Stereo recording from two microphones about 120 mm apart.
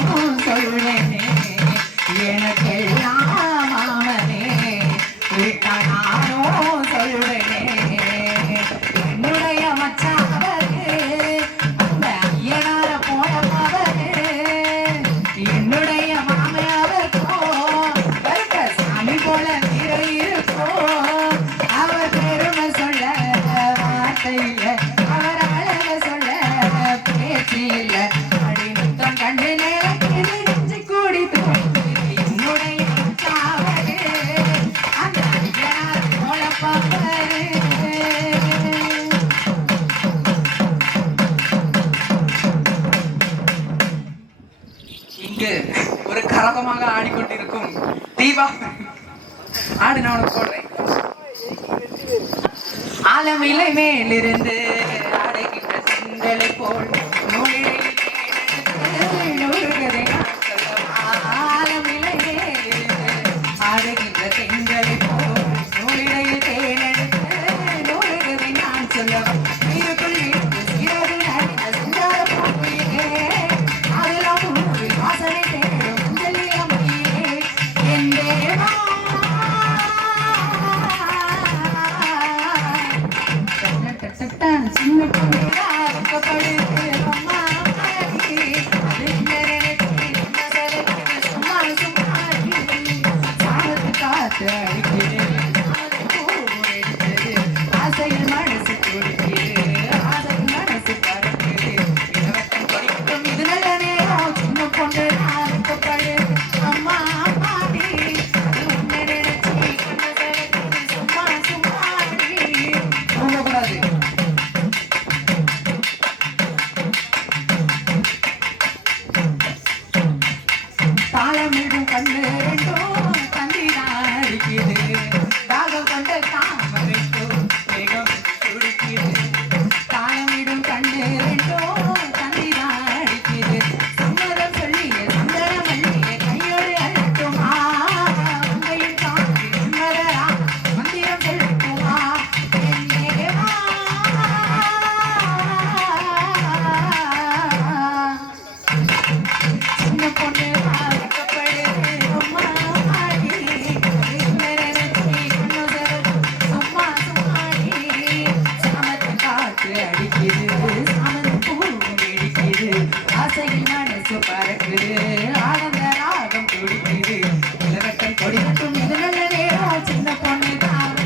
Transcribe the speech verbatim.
சொல்வேனே எனக்கெல்லாம் அவனே விட்டானோ சொல்வேனே என்னுடைய மச்சாவரு அந்த ஐயனார போனவரு என்னுடைய மாமையாவருக்கும் சாமி போல வீர இருக்கும் அவர் பெருமை சொல்ல வார்த்தை இல்லை அவர் அழக சொல்ல பேச்சு இல்லை அடிமுத்தம் கண்டு நெஞ்சு கூடி என்னுடைய சாவரு அந்த ஐயனார் போல பாப்பாரு இங்கு ஒரு கரகமாக ஆடிக்கொண்டிருக்கும் தீபா ஆடு நான் போடுறேன் ஆலமிலை மேலிருந்து அடைகின்ற சிந்தலை போல் ஆலமிலை மேலிருந்து அடைகின்ற செங்கலை போல் நூலிடையில் தேனெடுத்து நூலுகிறதை நான் சொல்லவா நீருக்குள் வாசனை தேடும் என் தேவா சின்ன ஆசையில் மனசு கொடுக்கிறது ஆசையில் மனசு பறக்கிறது இளவட்டம் கொடுக்கும் இது நல்ல நேரம் சின்ன பொண்ணு நாற்படு அம்மா பாடி அது உன்னை நினைச்சி சும்மா சும்மாடி போகக்கூடாது தாளமிடும் கண்ணு ரெண்டும் தந்திதான் அடிக்குது தாகம் கொண்ட தாமரைக்கும் வேகம் துடிக்குது தாளமிடும் கண்ணு ரெண்டும் தந்திதான் அடிக்குது சம்மதம் சொல்லிய சுந்தரம் மல்லிய கையோடு அழட்டுமா உங்கையும் தாண்டி சுந்தரா மந்திரம் சொல்லட்டுமா என் தேவா சின்ன பொண்ணு ஆசையில் மனசு பறக்குது ஆனந்த ராகம் துடிக்குது இளவட்டம் கொடிக்கட்டும் இது நல்ல நேரம் சின்ன பொண்ணு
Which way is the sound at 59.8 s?
25° right (ahead or behind).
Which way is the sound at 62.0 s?
25° right (ahead or behind).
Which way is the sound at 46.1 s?
Centre (ahead or behind).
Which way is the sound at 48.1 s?
Centre (ahead or behind).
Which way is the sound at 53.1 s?
Centre (ahead or behind).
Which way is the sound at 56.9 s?
25° right (ahead or behind).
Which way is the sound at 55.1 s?
35° right (ahead or behind).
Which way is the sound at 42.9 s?
25° right (ahead or behind).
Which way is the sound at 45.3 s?
Centre (ahead or behind).